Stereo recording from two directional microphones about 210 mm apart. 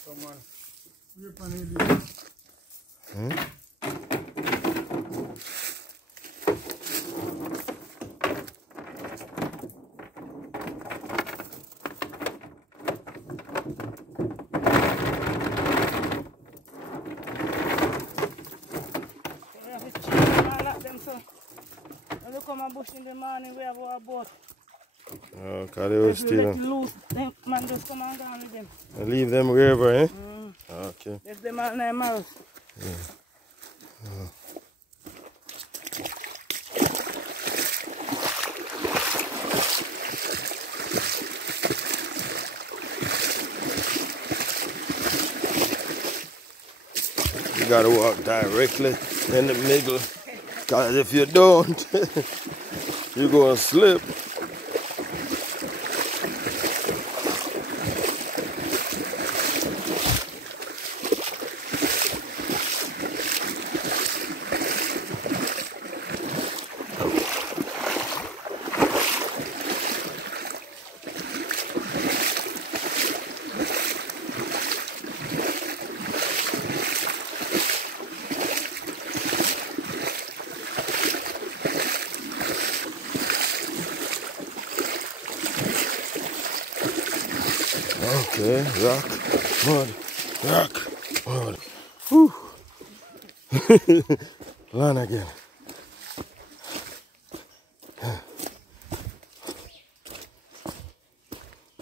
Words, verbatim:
Toman. ये पनीर लिया। हम्म। Come and bush in the morning, we have our boat. Oh, because they will steal them. Loose, them man just come and go with them. And leave them wherever, eh? Mm. Okay. Left them at nine miles. Yeah. Oh. You gotta walk directly in the middle. Because if you don't, you're going to slip. Okay, rock, mud, rock, mud. Whew. Land again.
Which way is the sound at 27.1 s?
20° left (ahead or behind).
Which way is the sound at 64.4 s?
50° right (ahead or behind).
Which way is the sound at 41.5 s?
55° right (ahead or behind).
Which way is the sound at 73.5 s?
50° right (ahead or behind).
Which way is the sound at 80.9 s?
45° right (ahead or behind).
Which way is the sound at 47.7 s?
5° left (ahead or behind).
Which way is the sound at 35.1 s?
35° right (ahead or behind).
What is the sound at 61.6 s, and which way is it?
Boat, 45° right (ahead or behind).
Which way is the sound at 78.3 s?
40° right (ahead or behind).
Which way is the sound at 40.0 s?
45° right (ahead or behind).